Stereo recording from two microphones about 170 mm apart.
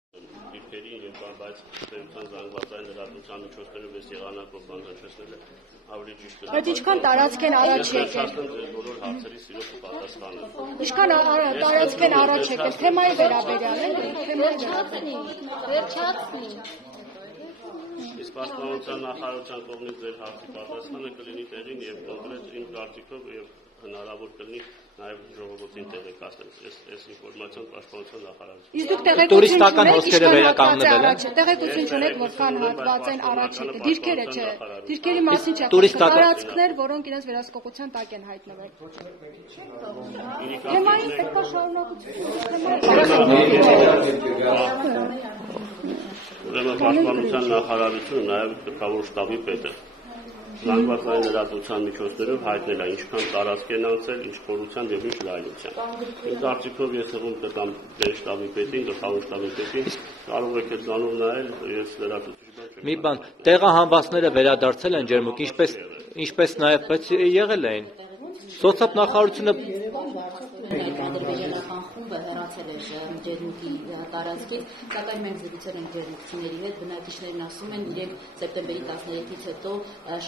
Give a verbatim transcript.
Դիրքերի եւ բայց դերության զանգվածային լրատվության միջոցներով այս եղանակով բանջարչեցնել է ավելի ճիշտ է։ Բայց ինչքան տարածք են առաջ եկել։ Ձեր բոլոր հարցերի սիրով կպատասխանեմ։ Ինչքան տարածք են առաջ եկել, թեմայի վերաբերյալ է, թեմայի վերջացնի։ Իսկ պաշտպանության նախարարության կողմից ձեր հարցի պատասխանը կլինի տեղին եւ կոնկրետ իմ կարծիքով եւ հնարավոր կլինի նաև ժողովրդին տեղեկացնել այս այս ինֆորմացիան պաշտպանության նախարարություն։ Իսկ դուք տեղեկություն ունեք վերականգնվել տեղեկություն ունեք որքան հատված են առաջ եկել դիրքերը չէ դիրքերի մասին չէ տարածքներ որոնք իրենց վերահսկողության տակ են հայտնվել։ Թեմային պետք է շարունակություն։ Ուրեմն պաշտպանության նախարարությունը նաև գլխավոր շտաբի պետ է։ Զանգվածային լրատվության միջոցներով հայտնել է ինչքան տարածք են անցել, ինչ խորությամբ եւ ինչ լայնությամբ։ Իմ կարծիքով ես հղում կտամ դեր շտաբի պետին, գլխավոր շտաբի պետին, կարող եք այդ բանով նայել, ես լրատվություն։ Մի բան, տեղահանվածները վերադարձել են ջերմուկ, ինչպես ինչպես նաեւ բայց եղել էին։ Սոցիալ նախարարությունը ադրբեջանական խումբը հեռացել է ջերմուկի տարածքից, սակայն մենք զրուցել ենք ջերմուկցիների հետ, բնակիչներն ասում են իրենք սեպտեմբերի տասներեքից հետո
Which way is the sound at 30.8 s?
60° right (ahead or behind).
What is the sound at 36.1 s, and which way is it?
A woman's voice, 60° right (ahead or behind).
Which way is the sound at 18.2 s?
Centre (ahead or behind).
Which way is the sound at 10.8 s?
55° right (ahead or behind).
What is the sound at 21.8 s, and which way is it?
A man's voice, centre (ahead or behind).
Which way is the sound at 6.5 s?
50° right (ahead or behind).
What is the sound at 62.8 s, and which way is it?
A man's voice, centre (ahead or behind).